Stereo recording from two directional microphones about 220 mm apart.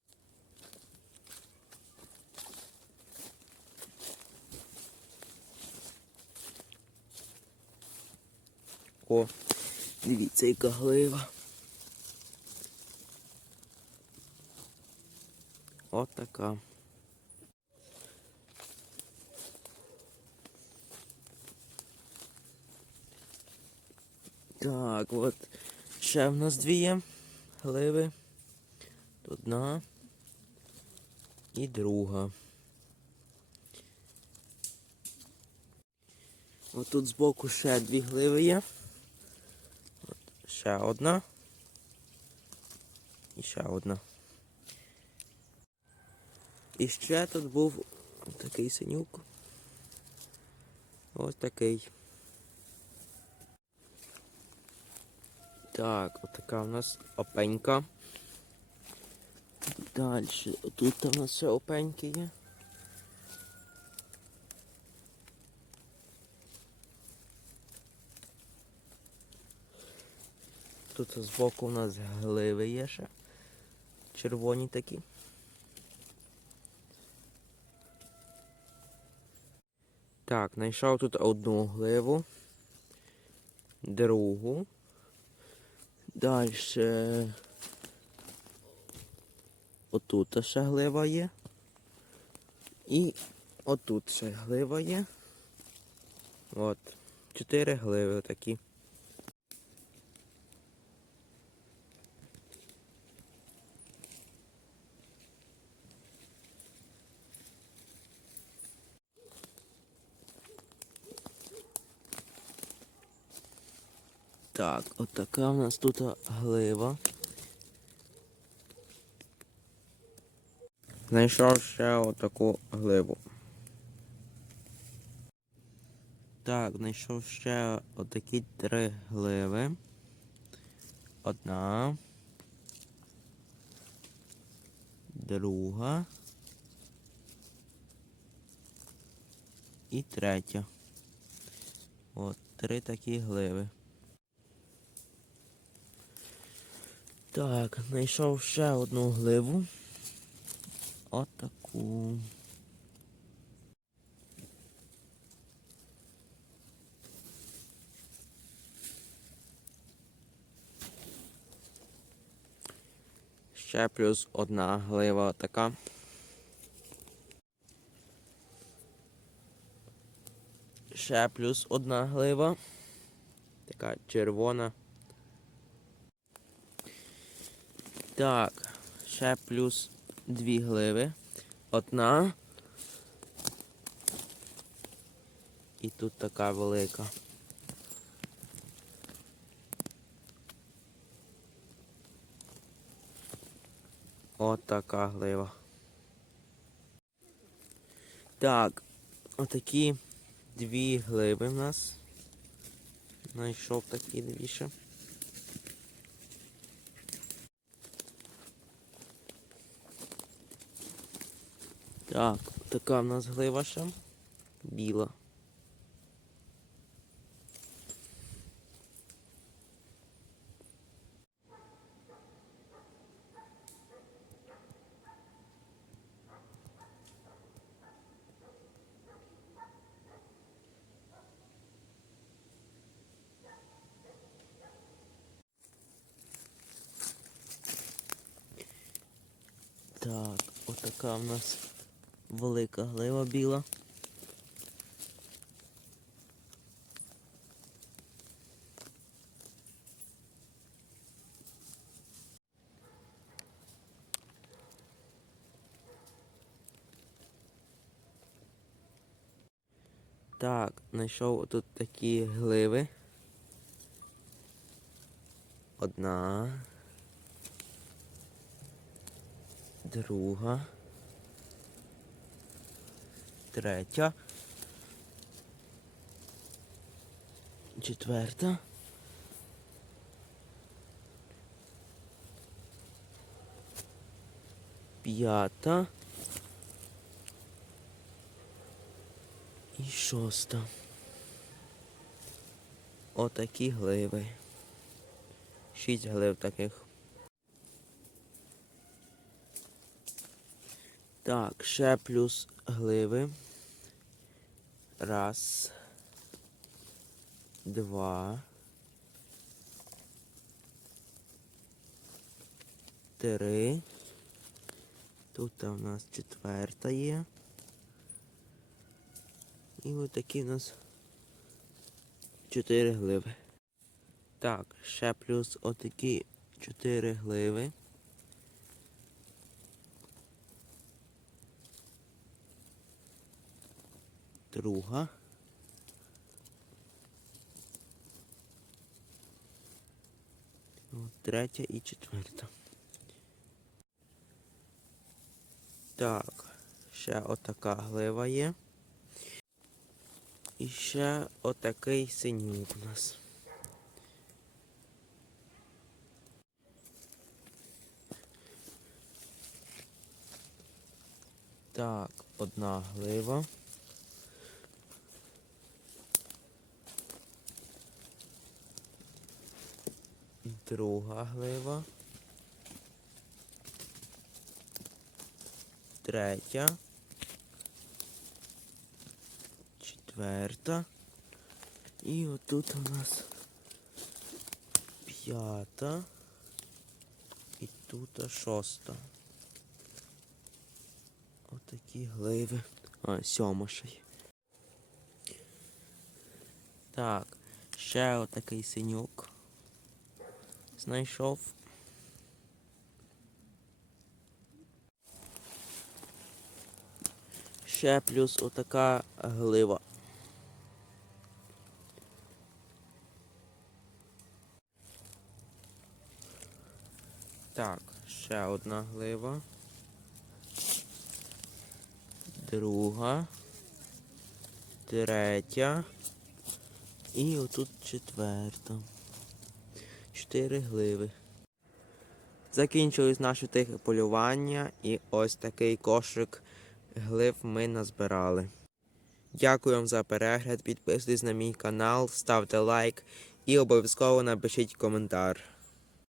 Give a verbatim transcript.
О, дивіться, яка глива. От така. Так, от ще в нас дві є гливи. Одна і друга. От тут збоку ще дві гливи є. От ще одна. І ще одна. І ще тут був такий синюк. Ось такий. Так, отака у нас опенька. Далі, тут у нас ще опеньки є. Тут збоку у нас гливи є ще. Червоні такі. Так, знайшов тут одну гливу. Другу. Далі отут ще глива є. І отут ще глива є. От. Чотири гливи такі. Так, от така в нас тут глива. Знайшов ще отаку гливу. Так, знайшов ще отакі три гливи. Одна. Друга. І третя. От, три такі гливи. Так, знайшов ще одну гливу. Отаку. Ще плюс одна глива така. Ще плюс одна глива. Така червона. Так, ще плюс дві гливи. Одна. І тут така велика. От така глива. Так, отакі дві гливи в нас. Знайшов такі дві ще. Так, така в нас глива ще. Біла. Так, отака в нас велика глива біла. Так, знайшов тут такі гливи. Одна. Друга. Третя. Четверта. П'ята. І шоста. Отакі гливи. Шість глив таких. Так, ще плюс гливи. Раз. Два. Три. Тут у нас четверта є. І ось такі у нас чотири гливи. Так, ще плюс отакі чотири гливи. Друга. От, третя і четверта. Так, ще отака глива є. І ще отакий синюк у нас. Так, одна глива. Друга глива. Третя. Четверта. І отут у нас п'ята. І тут шоста. Отакі гливи. А, сьома ще є. Так, ще отакий синюк знайшов. Ще плюс отака глива. Так, ще одна глива. Друга. Третя. І отут четверта. Чотири гливи. Закінчились наші тихе полювання і ось такий кошик глив ми назбирали. Дякую вам за перегляд, підписуйтесь на мій канал, ставте лайк і обов'язково напишіть коментар.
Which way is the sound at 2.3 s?
Centre (ahead or behind).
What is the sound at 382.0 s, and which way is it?
Speech, 5° left (ahead or behind).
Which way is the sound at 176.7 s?
Centre (ahead or behind).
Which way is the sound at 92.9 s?
15° left (ahead or behind).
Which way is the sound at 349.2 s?
5° left (ahead or behind).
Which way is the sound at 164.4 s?
5° left (ahead or behind).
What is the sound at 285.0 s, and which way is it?
Speech, centre (ahead or behind).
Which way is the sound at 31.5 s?
5° left (ahead or behind).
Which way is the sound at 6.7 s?
Centre (ahead or behind).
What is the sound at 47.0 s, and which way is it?
Speech, 10° left (ahead or behind).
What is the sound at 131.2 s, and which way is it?
Speech, centre (ahead or behind).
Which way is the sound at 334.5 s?
5° left (ahead or behind).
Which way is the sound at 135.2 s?
5° left (ahead or behind).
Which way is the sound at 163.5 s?
5° left (ahead or behind).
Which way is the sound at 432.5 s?
10° left (ahead or behind).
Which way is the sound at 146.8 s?
5° left (ahead or behind).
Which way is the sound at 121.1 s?
10° left (ahead or behind).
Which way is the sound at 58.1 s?
30° left (ahead or behind).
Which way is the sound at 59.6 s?
Centre (ahead or behind).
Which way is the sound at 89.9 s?
25° left (ahead or behind).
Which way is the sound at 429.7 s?
Centre (ahead or behind).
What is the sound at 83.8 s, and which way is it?
Speech, 5° left (ahead or behind).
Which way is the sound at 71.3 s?
5° right (ahead or behind).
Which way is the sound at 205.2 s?
45° right (ahead or behind).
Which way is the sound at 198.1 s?
10° left (ahead or behind).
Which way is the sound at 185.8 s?
Centre (ahead or behind).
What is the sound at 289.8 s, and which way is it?
Speech, centre (ahead or behind).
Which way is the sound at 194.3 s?
5° left (ahead or behind).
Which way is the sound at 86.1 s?
10° left (ahead or behind).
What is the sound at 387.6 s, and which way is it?
Speech, centre (ahead or behind).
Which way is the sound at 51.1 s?
10° left (ahead or behind).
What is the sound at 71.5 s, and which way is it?
Speech, 15° left (ahead or behind).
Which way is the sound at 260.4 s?
5° left (ahead or behind).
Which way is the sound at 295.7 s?
5° left (ahead or behind).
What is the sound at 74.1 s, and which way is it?
Speech, 10° left (ahead or behind).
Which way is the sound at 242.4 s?
5° left (ahead or behind).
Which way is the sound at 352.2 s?
5° left (ahead or behind).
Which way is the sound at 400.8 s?
Centre (ahead or behind).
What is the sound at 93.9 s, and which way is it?
Speech, 15° left (ahead or behind).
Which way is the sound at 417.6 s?
5° right (ahead or behind).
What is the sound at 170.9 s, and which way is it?
Speech, centre (ahead or behind).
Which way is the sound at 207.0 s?
45° right (ahead or behind).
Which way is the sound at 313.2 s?
5° left (ahead or behind).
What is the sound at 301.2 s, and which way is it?
Speech, 5° left (ahead or behind).